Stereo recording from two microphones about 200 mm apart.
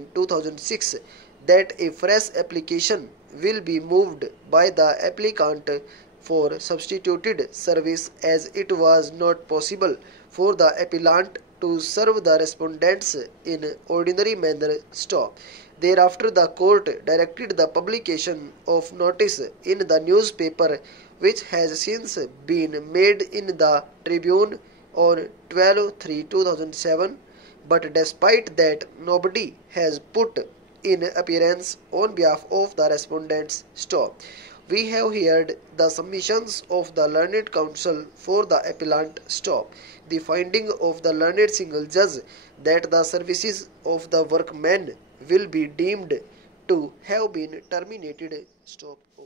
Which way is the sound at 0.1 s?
50° right (ahead or behind).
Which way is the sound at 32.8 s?
55° right (ahead or behind).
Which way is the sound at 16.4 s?
50° right (ahead or behind).